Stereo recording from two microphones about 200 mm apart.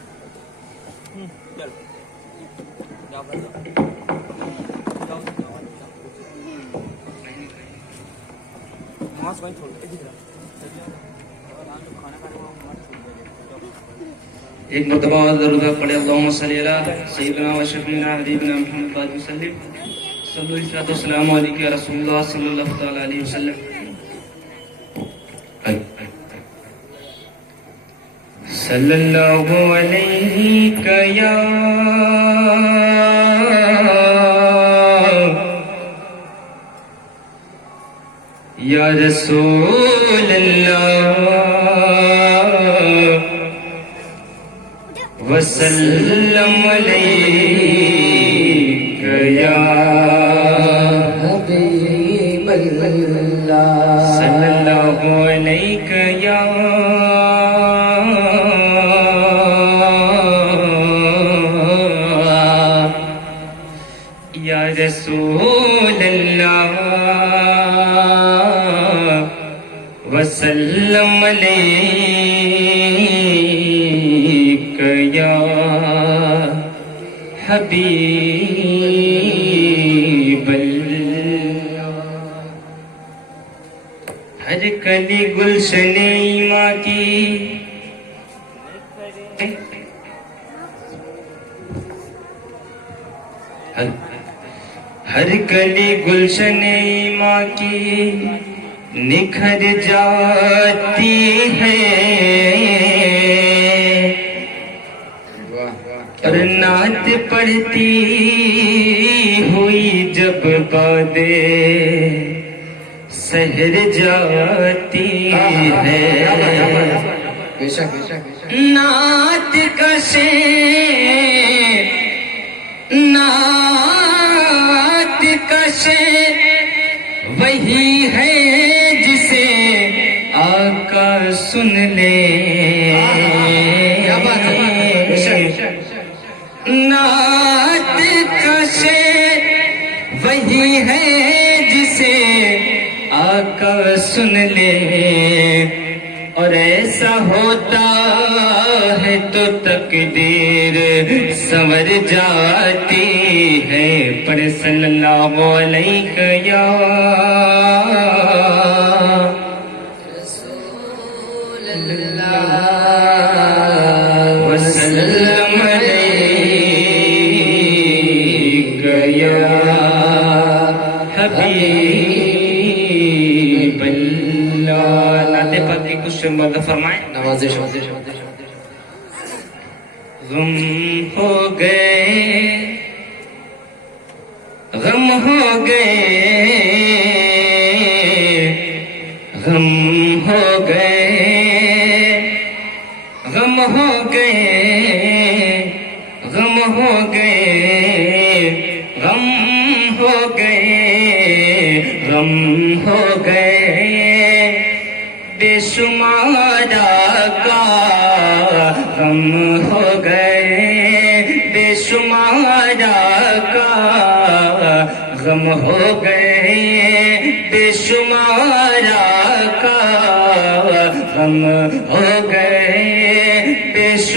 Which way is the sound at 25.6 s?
55° right (ahead or behind).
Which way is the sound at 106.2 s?
55° right (ahead or behind).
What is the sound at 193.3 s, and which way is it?
Music, 50° right (ahead or behind).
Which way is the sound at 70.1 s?
50° right (ahead or behind).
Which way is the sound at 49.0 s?
55° right (ahead or behind).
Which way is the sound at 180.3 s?
55° right (ahead or behind).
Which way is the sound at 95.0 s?
55° right (ahead or behind).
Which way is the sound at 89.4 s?
50° right (ahead or behind).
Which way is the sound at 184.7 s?
50° right (ahead or behind).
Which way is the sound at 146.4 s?
55° right (ahead or behind).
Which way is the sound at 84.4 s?
55° right (ahead or behind).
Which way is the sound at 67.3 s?
55° right (ahead or behind).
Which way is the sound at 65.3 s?
50° right (ahead or behind).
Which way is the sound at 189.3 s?
55° right (ahead or behind).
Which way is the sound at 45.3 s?
55° right (ahead or behind).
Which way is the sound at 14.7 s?
55° right (ahead or behind).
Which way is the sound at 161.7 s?
50° right (ahead or behind).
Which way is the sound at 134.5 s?
50° right (ahead or behind).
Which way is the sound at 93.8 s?
55° right (ahead or behind).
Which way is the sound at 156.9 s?
55° right (ahead or behind).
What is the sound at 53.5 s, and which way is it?
Mantra, 50° right (ahead or behind).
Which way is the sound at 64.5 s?
55° right (ahead or behind).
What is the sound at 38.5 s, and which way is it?
Mantra, 55° right (ahead or behind).